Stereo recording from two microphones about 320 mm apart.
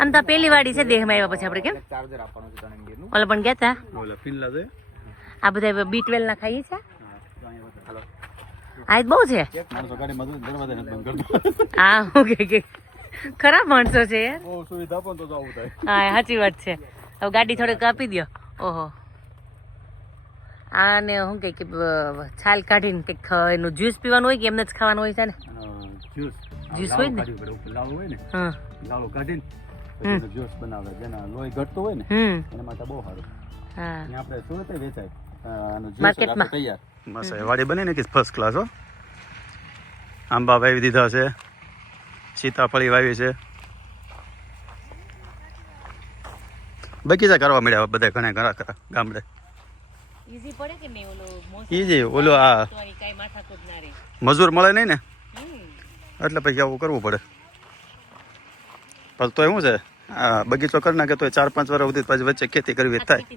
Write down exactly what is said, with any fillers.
આમ તો પેલી વાડી છે દેહમાં આવ્યા પછી આપણે કેમ ચાર્જર આપવાનું છે તને ગેરનું ઓલા પણ ગયા હતા ઓલા પિનલા છે આ બધા બી ટ્વેલ્વ ના ખાઈએ છે આજ બહુ છે હા ઓકે કે ખરાબ માણસો છે યાર બહુ સુવિધા પણ તો જવું થાય હા સાચી વાત છે હવે ગાડી થોડે કાપી દો ઓહો આને શું કે છાલ કાઢીને કંઈક એનું જ્યુસ પીવાનું હોય કે એમને જ ખાવાનું હોય છે ને જ્યુસ જ્યુસ હોય ને લાવો હોય ને હા લાવો કાઢીને પછી જ્યુસ બનાવે જેના લોહી ઘટતો હોય ને એના માટે બહુ સારું હા અને આપણે સુરતે વેચાય આનો જ્યુસ આપણે તૈયાર મસ્ત વાડી બને ને કે ફર્સ્ટ ક્લાસ હો આંબા વાવી દીધા છે સીતાફળી વાવી છે બગીચા કરવા મળ્યા બધા ઘણા ઘણા ખરા ગામડે ઈઝી પડે કે નહીં ઓલો ઈઝી ઓલો આ કાઈ માથાકૂટ ના રહે મજૂર મળે નહીં ને એટલે પછી આવું કરવું પડે પણ તો શું છે આ બગીચો કરી નાખે તો ચાર પાંચ વર્ષ સુધી પછી વચ્ચે ખેતી કરવી થાય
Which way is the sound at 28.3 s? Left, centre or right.
Centre.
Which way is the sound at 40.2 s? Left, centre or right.
Centre.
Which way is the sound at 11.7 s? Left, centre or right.
Centre.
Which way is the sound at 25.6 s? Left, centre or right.
Left.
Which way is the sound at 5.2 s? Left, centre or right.
Centre.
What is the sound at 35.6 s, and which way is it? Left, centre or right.
Speech, left.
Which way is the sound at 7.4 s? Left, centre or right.
Left.